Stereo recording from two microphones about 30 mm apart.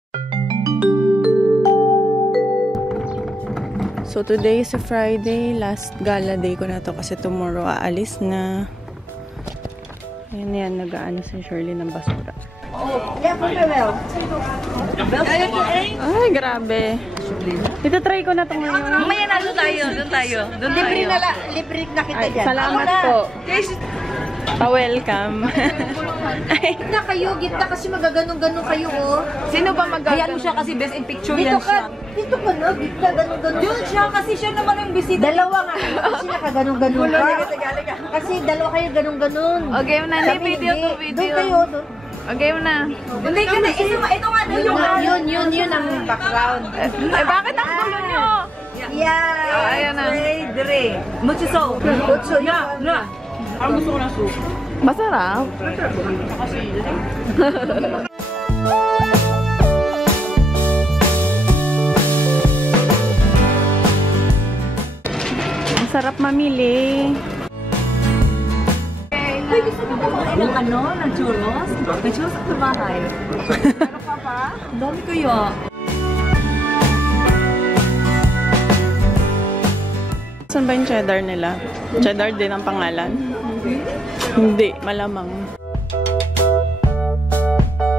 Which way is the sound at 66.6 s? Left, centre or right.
Right.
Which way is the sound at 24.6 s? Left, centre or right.
Right.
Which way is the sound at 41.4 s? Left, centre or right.
Left.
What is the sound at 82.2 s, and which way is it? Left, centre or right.
A woman's voice, right.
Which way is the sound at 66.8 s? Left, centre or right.
Right.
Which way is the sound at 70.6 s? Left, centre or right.
Centre.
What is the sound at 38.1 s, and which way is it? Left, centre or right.
A woman's voice, left.